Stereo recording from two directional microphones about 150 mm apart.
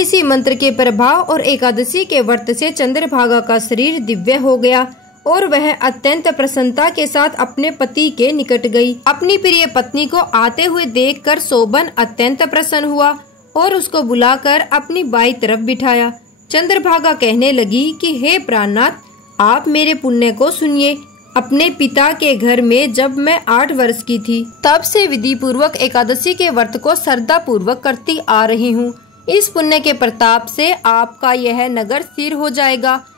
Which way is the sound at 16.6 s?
35° left (ahead or behind).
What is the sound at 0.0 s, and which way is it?
A woman's voice, 25° left (ahead or behind).